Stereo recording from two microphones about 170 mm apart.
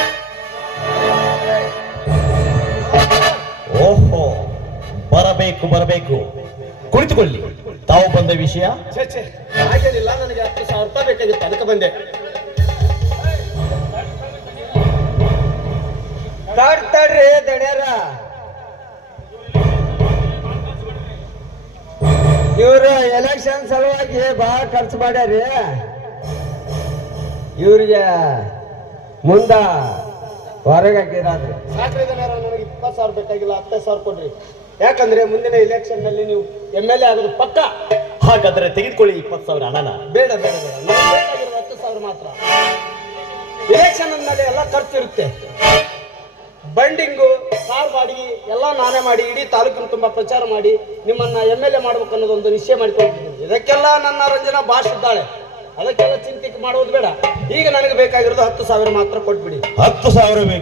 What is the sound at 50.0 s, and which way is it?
A man's voice, 50° right (ahead or behind).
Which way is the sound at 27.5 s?
50° right (ahead or behind).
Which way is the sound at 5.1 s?
60° right (ahead or behind).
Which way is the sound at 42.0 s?
50° right (ahead or behind).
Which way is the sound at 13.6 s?
50° right (ahead or behind).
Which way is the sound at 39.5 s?
35° right (ahead or behind).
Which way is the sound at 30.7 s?
65° right (ahead or behind).